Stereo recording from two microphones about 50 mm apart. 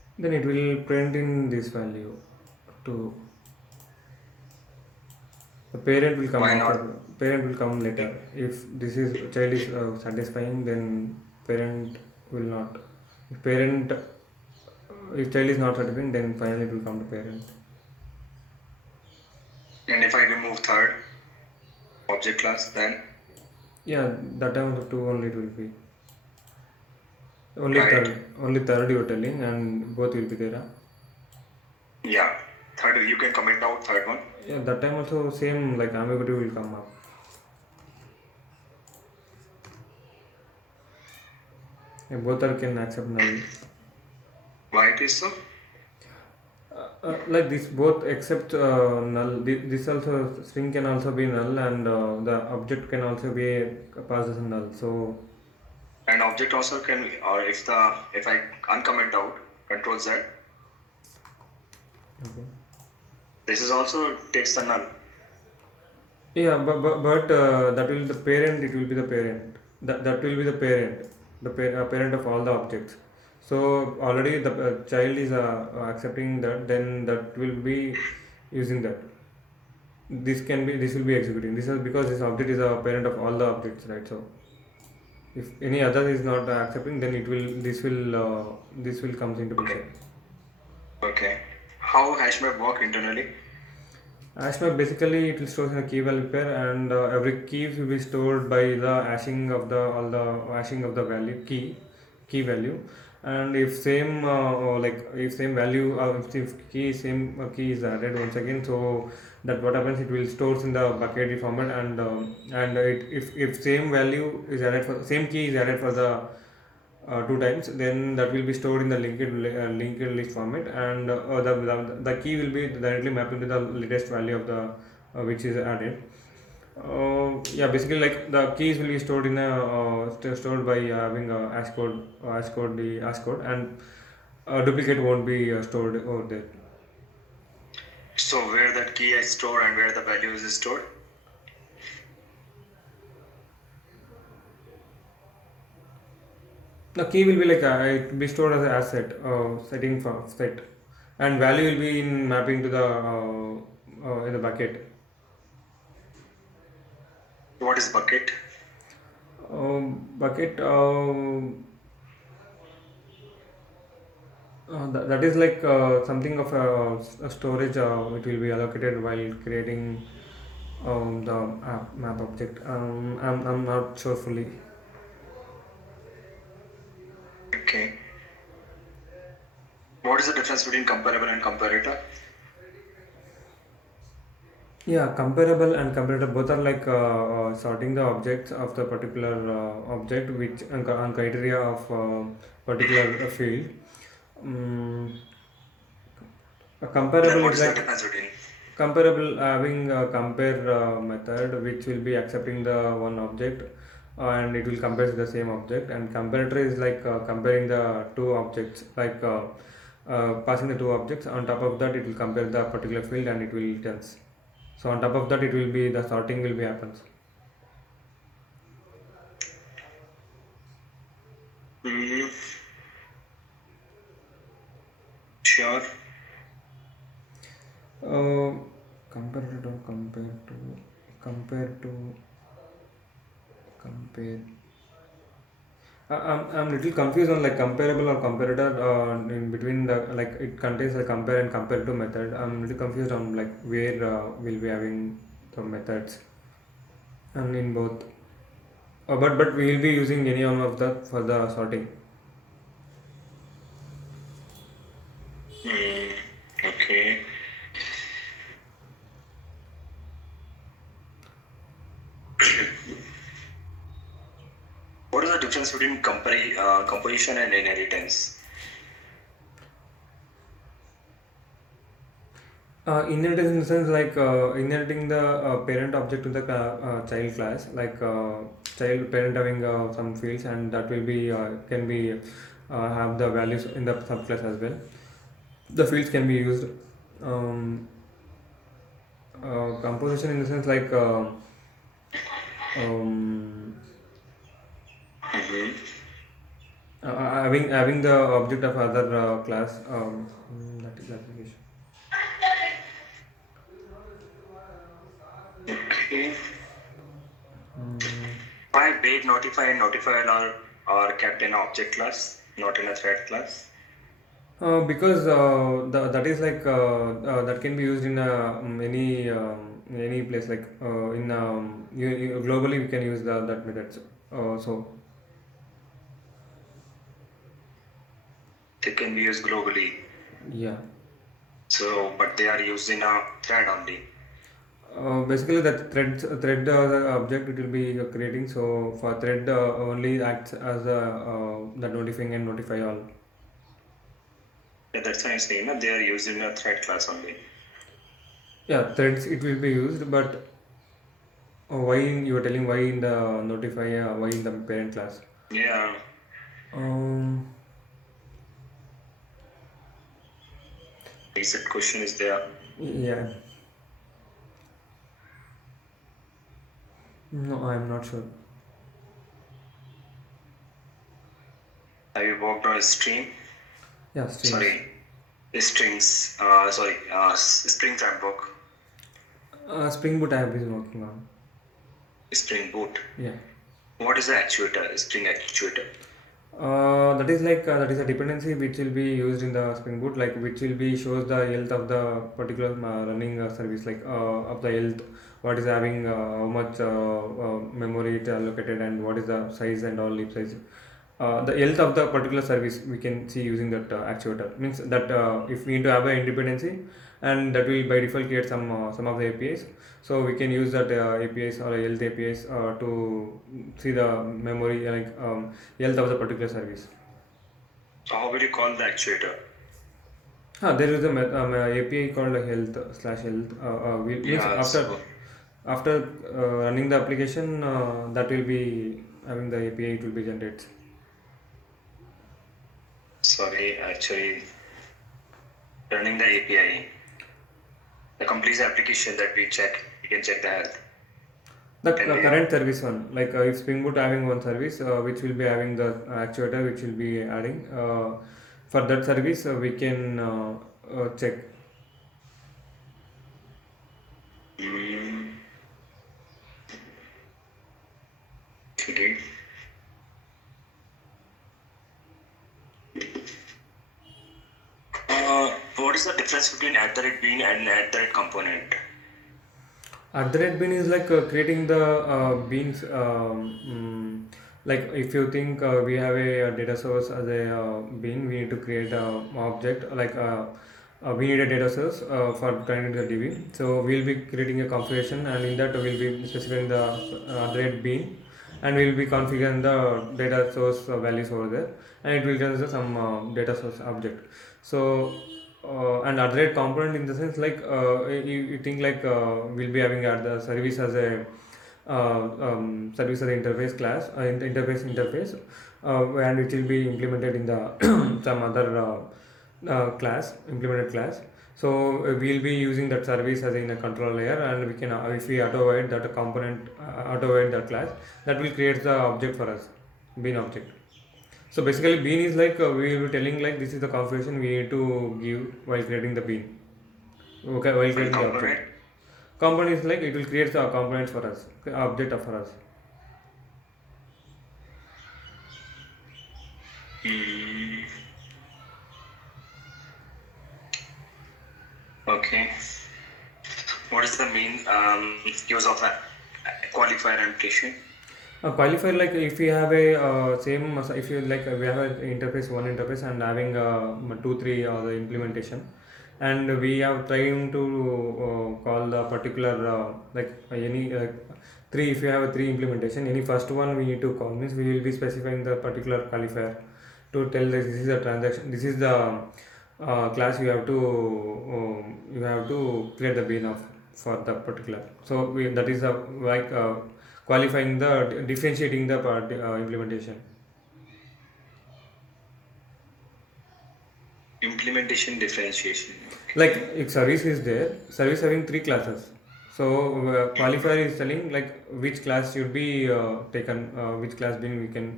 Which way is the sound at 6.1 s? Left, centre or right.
Centre.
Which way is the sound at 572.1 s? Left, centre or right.
Centre.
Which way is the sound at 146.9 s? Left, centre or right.
Centre.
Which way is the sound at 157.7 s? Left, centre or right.
Centre.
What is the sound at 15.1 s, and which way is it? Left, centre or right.
Speech, centre.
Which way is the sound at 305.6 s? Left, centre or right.
Centre.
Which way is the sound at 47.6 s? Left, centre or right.
Centre.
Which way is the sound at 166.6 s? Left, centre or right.
Centre.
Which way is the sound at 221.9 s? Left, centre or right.
Centre.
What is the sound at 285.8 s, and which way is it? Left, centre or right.
Speech, centre.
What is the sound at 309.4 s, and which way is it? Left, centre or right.
Speech, centre.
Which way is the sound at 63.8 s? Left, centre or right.
Centre.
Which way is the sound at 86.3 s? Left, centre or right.
Centre.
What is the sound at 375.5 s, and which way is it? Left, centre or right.
Speech, centre.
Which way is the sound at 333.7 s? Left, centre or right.
Centre.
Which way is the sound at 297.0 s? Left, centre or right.
Centre.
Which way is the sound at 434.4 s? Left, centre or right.
Centre.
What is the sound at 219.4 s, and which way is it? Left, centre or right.
Finger snapping, centre.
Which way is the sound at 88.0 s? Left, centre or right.
Centre.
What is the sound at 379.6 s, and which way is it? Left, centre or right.
Speech, centre.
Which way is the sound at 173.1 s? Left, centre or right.
Centre.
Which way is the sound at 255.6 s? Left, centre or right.
Centre.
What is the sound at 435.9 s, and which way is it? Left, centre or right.
Speech, centre.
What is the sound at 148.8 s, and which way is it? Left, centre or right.
A man's voice, centre.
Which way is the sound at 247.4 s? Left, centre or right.
Centre.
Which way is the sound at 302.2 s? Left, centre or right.
Centre.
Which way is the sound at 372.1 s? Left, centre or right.
Centre.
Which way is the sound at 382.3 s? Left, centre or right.
Centre.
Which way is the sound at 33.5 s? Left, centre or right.
Centre.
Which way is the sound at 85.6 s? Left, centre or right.
Centre.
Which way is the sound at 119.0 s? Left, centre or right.
Centre.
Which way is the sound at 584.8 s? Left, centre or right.
Centre.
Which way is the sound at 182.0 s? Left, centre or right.
Centre.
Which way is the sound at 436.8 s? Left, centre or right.
Centre.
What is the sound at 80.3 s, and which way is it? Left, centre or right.
Speech, centre.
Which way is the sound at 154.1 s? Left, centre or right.
Centre.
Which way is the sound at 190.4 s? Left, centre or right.
Centre.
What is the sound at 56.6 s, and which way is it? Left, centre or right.
Speech, centre.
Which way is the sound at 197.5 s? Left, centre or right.
Centre.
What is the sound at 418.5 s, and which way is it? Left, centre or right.
Speech, centre.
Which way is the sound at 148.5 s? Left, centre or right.
Centre.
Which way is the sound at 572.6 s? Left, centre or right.
Centre.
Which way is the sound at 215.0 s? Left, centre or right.
Centre.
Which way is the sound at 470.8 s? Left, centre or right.
Centre.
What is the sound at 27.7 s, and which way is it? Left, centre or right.
A man's voice, centre.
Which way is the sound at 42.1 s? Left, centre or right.
Right.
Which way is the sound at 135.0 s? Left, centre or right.
Centre.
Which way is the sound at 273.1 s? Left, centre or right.
Centre.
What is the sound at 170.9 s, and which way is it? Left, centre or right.
Speech, centre.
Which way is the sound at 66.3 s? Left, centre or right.
Centre.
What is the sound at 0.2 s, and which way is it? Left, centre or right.
Speech, centre.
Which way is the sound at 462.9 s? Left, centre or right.
Centre.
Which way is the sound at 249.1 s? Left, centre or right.
Centre.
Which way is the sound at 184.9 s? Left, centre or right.
Centre.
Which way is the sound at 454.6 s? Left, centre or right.
Centre.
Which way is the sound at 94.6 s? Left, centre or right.
Centre.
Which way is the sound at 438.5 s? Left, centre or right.
Centre.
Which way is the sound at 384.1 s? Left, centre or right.
Centre.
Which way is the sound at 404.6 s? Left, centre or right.
Centre.